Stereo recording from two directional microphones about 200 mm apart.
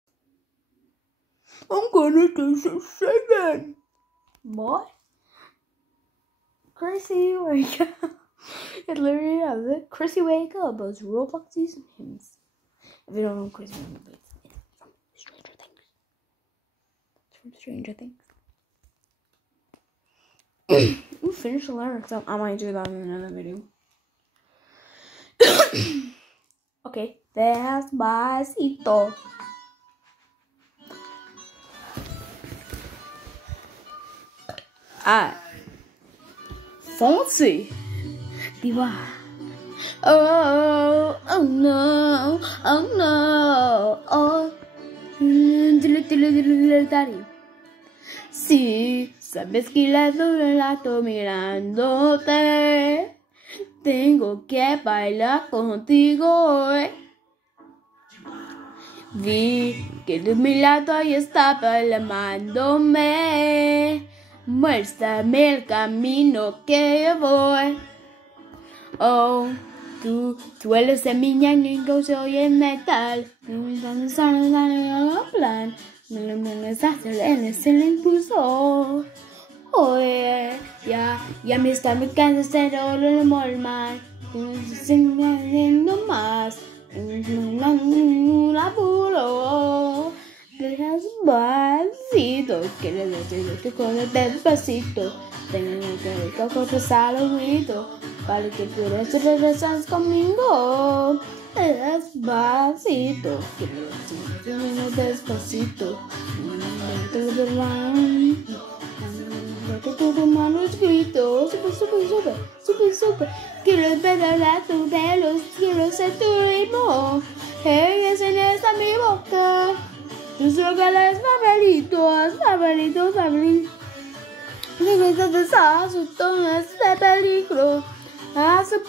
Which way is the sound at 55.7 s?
5° left (ahead or behind).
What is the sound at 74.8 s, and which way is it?
Speech, 20° left (ahead or behind).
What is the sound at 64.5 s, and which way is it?
A woman's voice, centre (ahead or behind).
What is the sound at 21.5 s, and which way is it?
Speech, 10° left (ahead or behind).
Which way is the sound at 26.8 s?
10° left (ahead or behind).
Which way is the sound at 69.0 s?
5° right (ahead or behind).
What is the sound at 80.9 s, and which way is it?
Music, 40° right (ahead or behind).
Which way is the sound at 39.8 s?
20° left (ahead or behind).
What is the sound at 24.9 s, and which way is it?
Cough, 5° right (ahead or behind).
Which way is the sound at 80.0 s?
20° right (ahead or behind).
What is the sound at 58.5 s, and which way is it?
Music, 10° left (ahead or behind).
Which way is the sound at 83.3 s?
10° left (ahead or behind).